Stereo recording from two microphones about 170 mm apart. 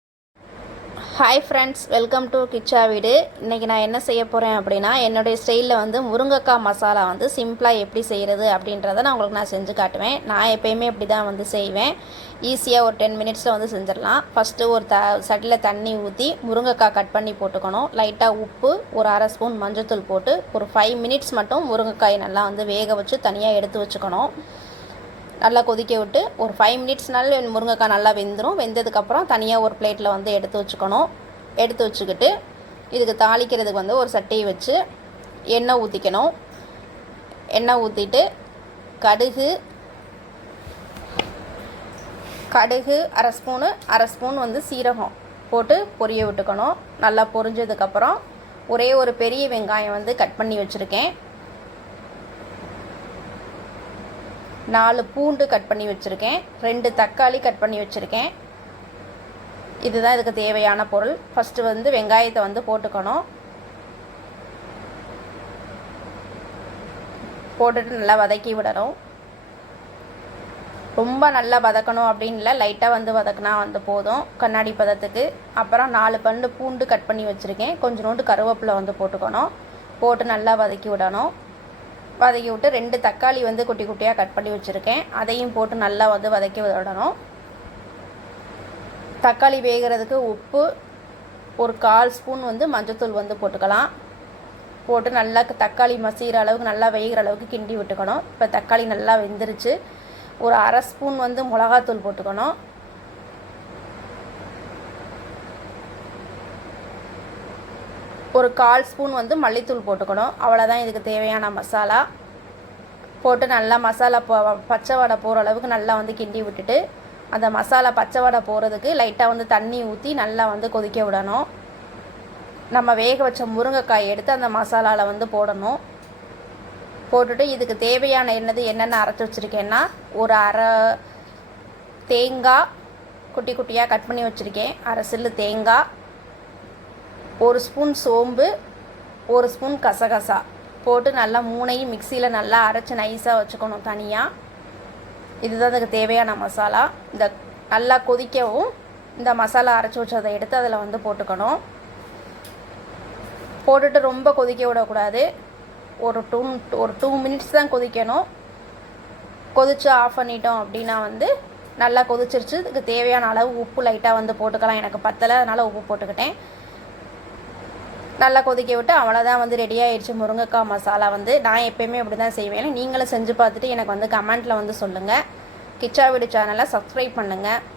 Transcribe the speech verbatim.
Hi friends, welcome to Kichcha வீடு. இன்றைக்கி நான் என்ன செய்ய போகிறேன் அப்படின்னா, என்னுடைய ஸ்டைலில் வந்து முருங்கைக்காய் மசாலா வந்து சிம்பிளாக எப்படி செய்கிறது அப்படின்றத நான் உங்களுக்கு நான் செஞ்சு காட்டுவேன். நான் எப்போயுமே இப்படி தான் வந்து செய்வேன். ஈஸியாக ஒரு டென் மினிட்ஸில் வந்து செஞ்சிடலாம். ஃபஸ்ட்டு ஒரு த சட்டியில் தண்ணி ஊற்றி முருங்கைக்காய் கட் பண்ணி போட்டுக்கணும். லைட்டாக உப்பு, ஒரு அரை ஸ்பூன் மஞ்சள்தூள் போட்டு ஒரு ஃபைவ் மினிட்ஸ் மட்டும் முருங்கைக்காயை நல்லா வந்து வேக வச்சு தனியாக எடுத்து வச்சுக்கணும். நல்லா கொதிக்க விட்டு ஒரு ஃபைவ் மினிட்ஸ்னால முருங்கைக்காய் நல்லா வெந்துடும். வெந்ததுக்கப்புறம் தனியாக ஒரு பிளேட்டில் வந்து எடுத்து வச்சுக்கணும். எடுத்து வச்சுக்கிட்டு இதுக்கு தாளிக்கிறதுக்கு வந்து ஒரு சட்டியை வச்சு எண்ணெய் ஊற்றிக்கணும். எண்ணெய் ஊற்றிட்டு கடுகு கடுகு அரை ஸ்பூனு அரை ஸ்பூன் வந்து சீரகம் போட்டு பொரிய விட்டுக்கணும். நல்லா பொரிஞ்சதுக்கப்புறம் ஒரே ஒரு பெரிய வெங்காயம் வந்து கட் பண்ணி வச்சுருக்கேன். நாலு பூண்டு கட் பண்ணி வச்சுருக்கேன். ரெண்டு தக்காளி கட் பண்ணி வச்சுருக்கேன். இதுதான் இதுக்கு தேவையான பொருள். ஃபஸ்ட்டு வந்து வெங்காயத்தை வந்து போட்டுக்கணும். போட்டுட்டு நல்லா வதக்கி விடணும். ரொம்ப நல்லா வதக்கணும் அப்படின்னு இல்லை, லைட்டாக வந்து வதக்கினா வந்து போதும் கண்ணாடி பதத்துக்கு. அப்புறம் நாலு பல்லு பூண்டு கட் பண்ணி வச்சுருக்கேன். கொஞ்சோண்டு கருவேப்பிலை வந்து போட்டுக்கணும். போட்டு நல்லா வதக்கி விடணும். வதக்கி விட்டு ரெண்டு தக்காளி வந்து குட்டி குட்டியாக கட் பண்ணி வச்சுருக்கேன். அதையும் போட்டு நல்லா வந்து வதக்கி விடணும். தக்காளி வேகிறதுக்கு உப்பு, ஒரு கால் ஸ்பூன் வந்து மஞ்சள்தூள் வந்து போட்டுக்கலாம். போட்டு நல்லா தக்காளி மசிகிற அளவுக்கு நல்லா வேகிற அளவுக்கு கிண்டி விட்டுக்கணும். இப்போ தக்காளி நல்லா வெந்துருச்சு. ஒரு அரை ஸ்பூன் வந்து மிளகாத்தூள் போட்டுக்கணும். ஒரு கால் ஸ்பூன் வந்து மல்லித்தூள் போட்டுக்கணும். அவ்வளோதான் இதுக்கு தேவையான மசாலா. போட்டு நல்லா மசாலா ப பச்சை வடை போகிற அளவுக்கு நல்லா வந்து கிண்டி விட்டுட்டு அந்த மசாலா பச்சை வடை போகிறதுக்கு லைட்டாக வந்து தண்ணி ஊற்றி நல்லா வந்து கொதிக்க விடணும். நம்ம வேக வச்ச முருங்கைக்காய் எடுத்து அந்த மசாலாவில் வந்து போடணும். போட்டுட்டு இதுக்கு தேவையான என்னது என்னென்ன அரைச்சி வச்சுருக்கேன்னா, ஒரு அரை தேங்காய் குட்டி குட்டியாக கட் பண்ணி வச்சுருக்கேன். அரை சில்லு தேங்காய், ஒரு ஸ்பூன் சோம்பு, ஒரு ஸ்பூன் கசகசா போட்டு நல்லா மூணையும் மிக்சியில் நல்லா அரைச்சி நைஸாக வச்சுக்கணும் தனியாக. இதுதான் அதுக்கு தேவையான மசாலா. இந்த நல்லா கொதிக்கவும் இந்த மசாலா அரைச்சி வச்சதை எடுத்து அதில் வந்து போட்டுக்கணும். போட்டுட்டு ரொம்ப கொதிக்க விடக்கூடாது. ஒரு டூ ஒரு டூ மினிட்ஸ் தான் கொதிக்கணும். கொதித்து ஆஃப் பண்ணிட்டோம் அப்படின்னா வந்து நல்லா கொதிச்சிருச்சு. இதுக்கு தேவையான அளவு உப்பு லைட்டாக வந்து போட்டுக்கலாம். எனக்கு பத்தலை, அதனால் உப்பு போட்டுக்கிட்டேன். நல்லா கொதிக்க விட்டு அவ்வளோதான் வந்து ரெடி ஆகிடுச்சு முருங்கைக்காய் மசாலா வந்து. நான் எப்போயுமே அப்படி தான் செய்வேன். நீங்களும் செஞ்சு பார்த்துட்டு எனக்கு வந்து கமெண்ட்டில் வந்து சொல்லுங்கள். கிச்சா வீடு சேனலை சப்ஸ்கிரைப் பண்ணுங்கள்.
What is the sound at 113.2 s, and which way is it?
A woman's voice, 20° right (ahead or behind).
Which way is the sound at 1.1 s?
25° right (ahead or behind).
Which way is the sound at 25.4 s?
25° right (ahead or behind).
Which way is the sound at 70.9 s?
20° right (ahead or behind).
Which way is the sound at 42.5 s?
20° right (ahead or behind).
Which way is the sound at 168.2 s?
20° right (ahead or behind).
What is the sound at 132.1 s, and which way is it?
A woman's voice, 20° right (ahead or behind).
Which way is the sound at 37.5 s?
25° right (ahead or behind).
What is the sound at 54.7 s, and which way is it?
A woman's voice, 20° right (ahead or behind).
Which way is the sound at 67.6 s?
20° right (ahead or behind).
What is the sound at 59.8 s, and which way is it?
A woman's voice, 20° right (ahead or behind).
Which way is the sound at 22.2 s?
25° right (ahead or behind).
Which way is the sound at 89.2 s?
20° right (ahead or behind).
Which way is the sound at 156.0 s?
20° right (ahead or behind).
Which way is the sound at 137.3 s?
15° right (ahead or behind).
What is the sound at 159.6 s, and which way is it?
A woman's voice, 20° right (ahead or behind).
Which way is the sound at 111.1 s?
20° right (ahead or behind).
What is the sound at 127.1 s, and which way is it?
A woman's voice, 20° right (ahead or behind).